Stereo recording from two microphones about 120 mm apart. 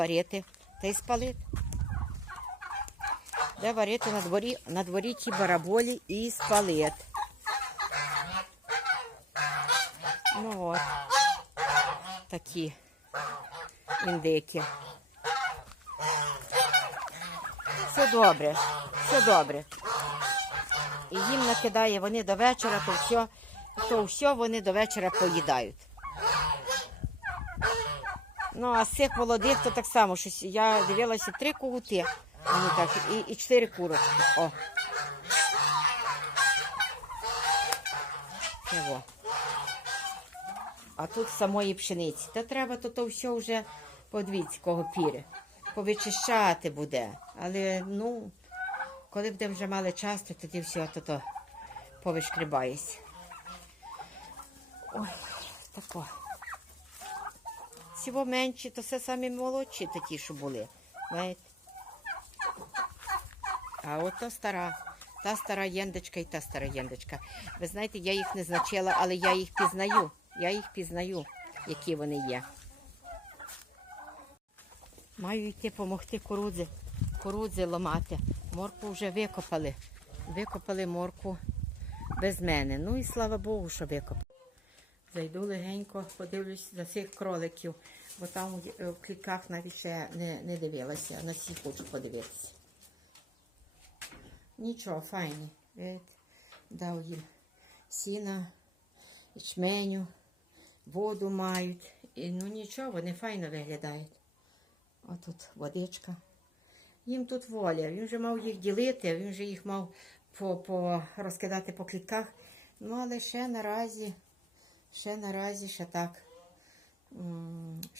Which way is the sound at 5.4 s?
20° right (ahead or behind).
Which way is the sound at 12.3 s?
5° right (ahead or behind).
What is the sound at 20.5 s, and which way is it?
Goose, 45° right (ahead or behind).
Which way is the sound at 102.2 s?
Centre (ahead or behind).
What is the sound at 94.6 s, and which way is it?
Speech, 30° right (ahead or behind).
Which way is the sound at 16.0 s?
85° right.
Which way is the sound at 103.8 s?
30° left (ahead or behind).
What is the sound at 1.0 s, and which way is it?
Fowl, 10° right (ahead or behind).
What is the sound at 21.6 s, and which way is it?
Speech, 15° left (ahead or behind).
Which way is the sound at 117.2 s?
25° right (ahead or behind).